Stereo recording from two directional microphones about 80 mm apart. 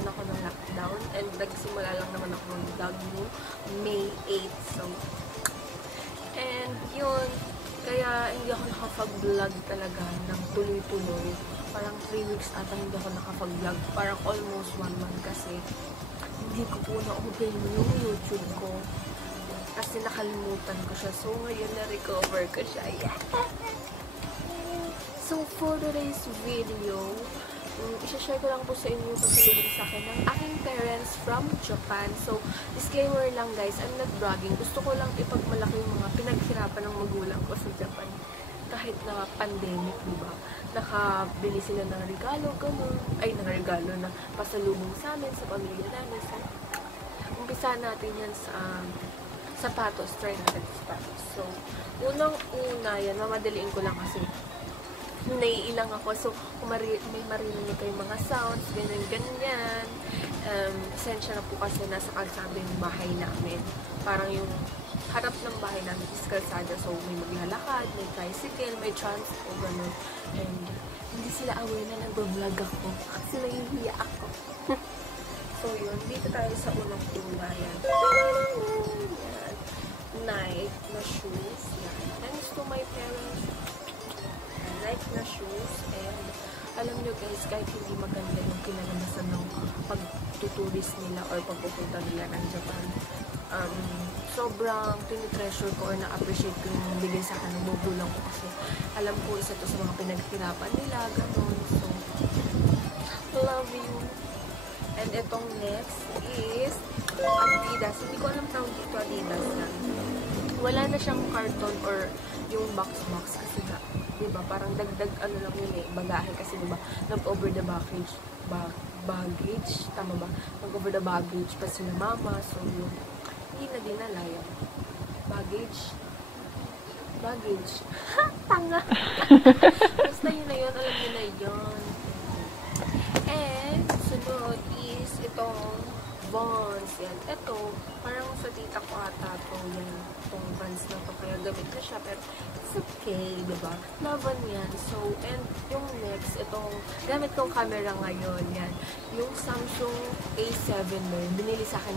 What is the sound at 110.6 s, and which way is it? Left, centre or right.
Speech, centre.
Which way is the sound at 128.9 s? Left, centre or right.
Centre.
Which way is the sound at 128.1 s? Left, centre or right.
Centre.